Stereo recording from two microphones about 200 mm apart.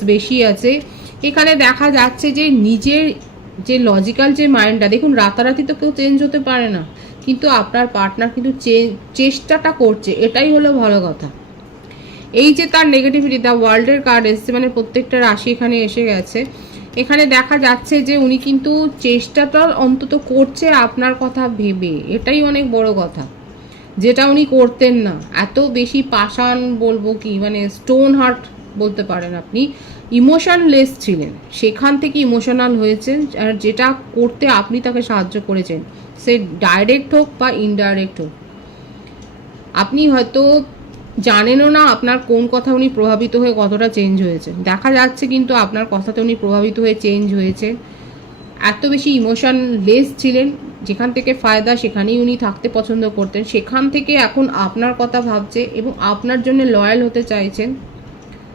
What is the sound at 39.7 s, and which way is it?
A woman's voice, 55° right (ahead or behind).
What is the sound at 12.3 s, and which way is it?
A woman's voice, 55° right (ahead or behind).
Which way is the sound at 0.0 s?
55° right (ahead or behind).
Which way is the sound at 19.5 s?
55° right (ahead or behind).